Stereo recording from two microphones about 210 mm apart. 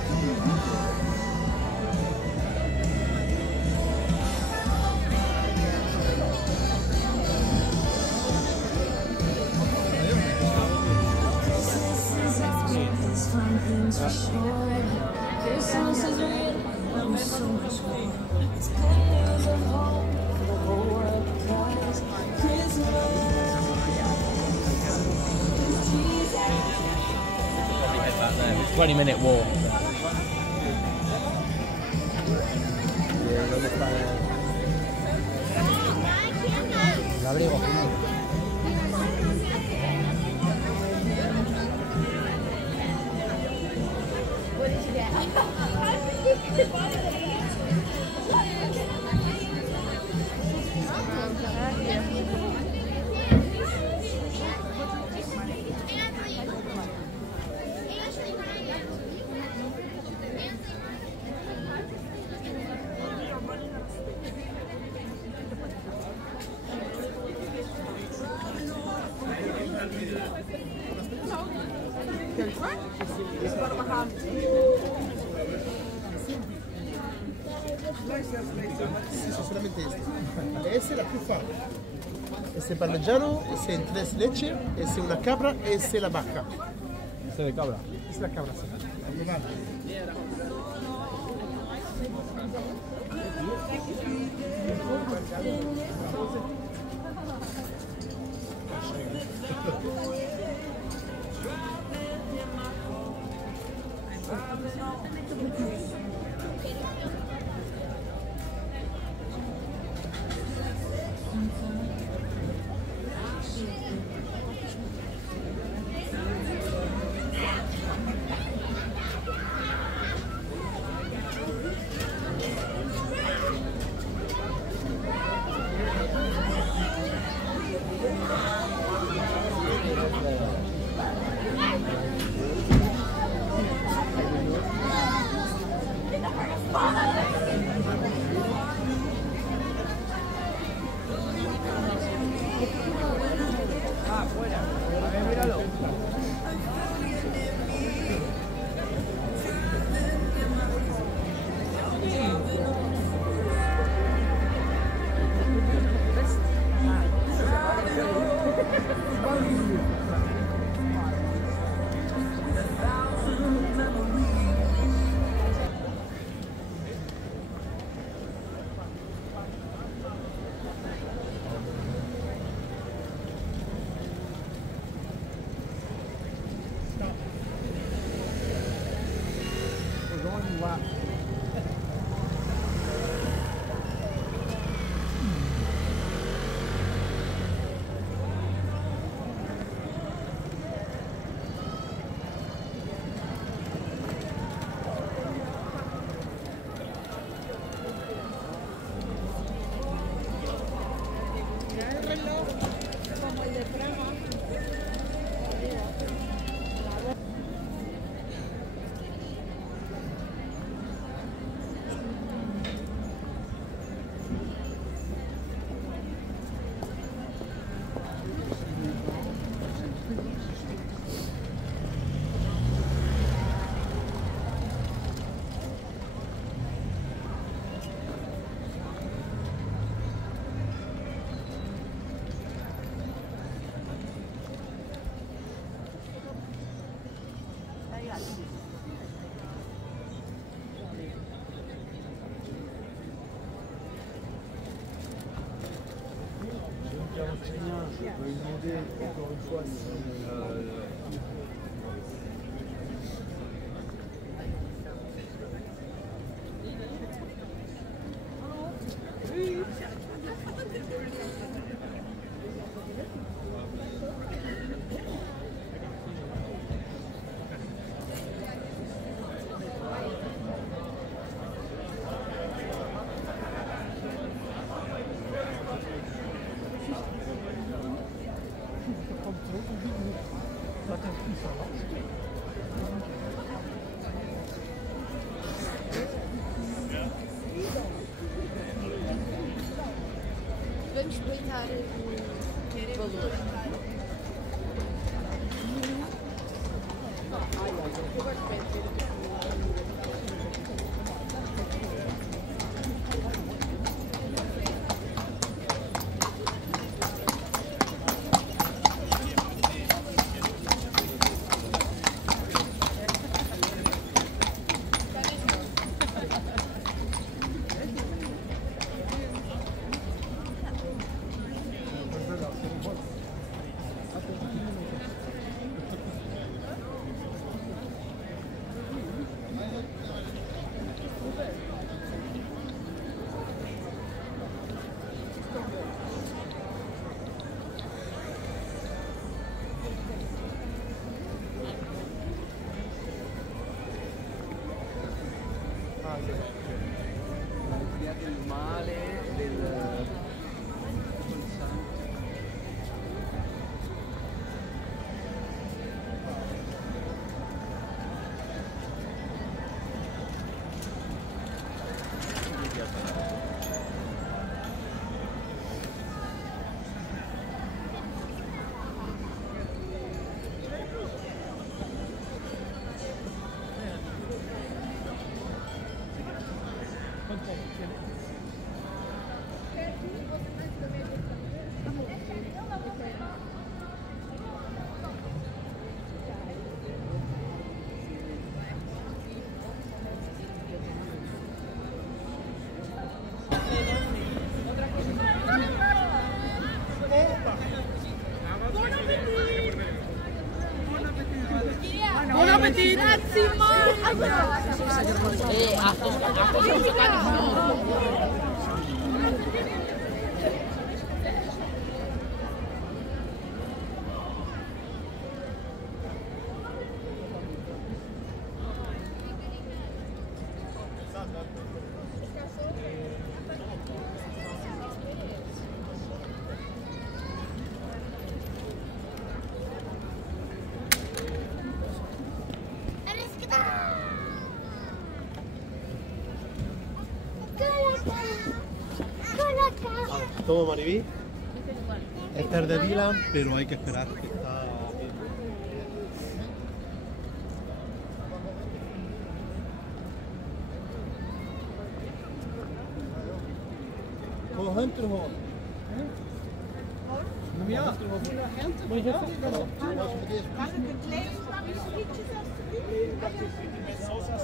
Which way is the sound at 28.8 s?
35° right (ahead or behind).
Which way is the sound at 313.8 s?
45° right (ahead or behind).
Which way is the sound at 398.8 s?
55° right (ahead or behind).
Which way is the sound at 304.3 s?
30° right (ahead or behind).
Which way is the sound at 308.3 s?
25° right (ahead or behind).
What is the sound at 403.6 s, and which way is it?
Hubbub, 15° right (ahead or behind).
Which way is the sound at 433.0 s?
35° right (ahead or behind).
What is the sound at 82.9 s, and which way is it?
Speech, 5° right (ahead or behind).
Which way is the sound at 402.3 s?
55° right (ahead or behind).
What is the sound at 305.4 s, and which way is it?
Clip-clop, 15° right (ahead or behind).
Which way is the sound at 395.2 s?
60° right (ahead or behind).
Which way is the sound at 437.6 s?
35° right (ahead or behind).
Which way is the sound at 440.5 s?
30° right (ahead or behind).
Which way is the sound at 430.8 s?
50° right (ahead or behind).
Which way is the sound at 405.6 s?
25° left (ahead or behind).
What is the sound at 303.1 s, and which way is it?
Clip-clop, 55° right (ahead or behind).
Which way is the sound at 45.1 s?
40° left (ahead or behind).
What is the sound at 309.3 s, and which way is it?
Clip-clop, 40° right (ahead or behind).